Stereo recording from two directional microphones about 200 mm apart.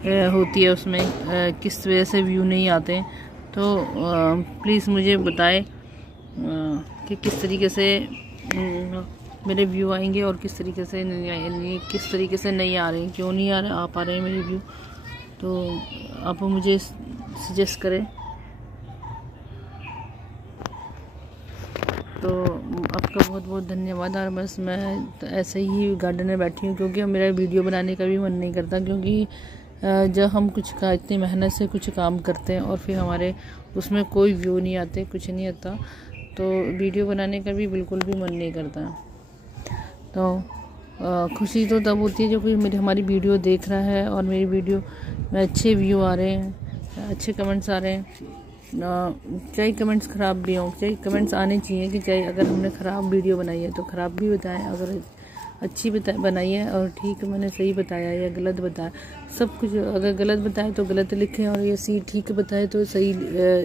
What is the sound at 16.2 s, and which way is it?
Speech, 25° right (ahead or behind).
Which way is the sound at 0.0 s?
15° right (ahead or behind).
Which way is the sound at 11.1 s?
65° right (ahead or behind).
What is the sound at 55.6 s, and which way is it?
Speech, 10° right (ahead or behind).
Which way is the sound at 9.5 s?
15° right (ahead or behind).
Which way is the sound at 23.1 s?
5° right (ahead or behind).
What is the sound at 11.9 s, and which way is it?
Speech, 10° right (ahead or behind).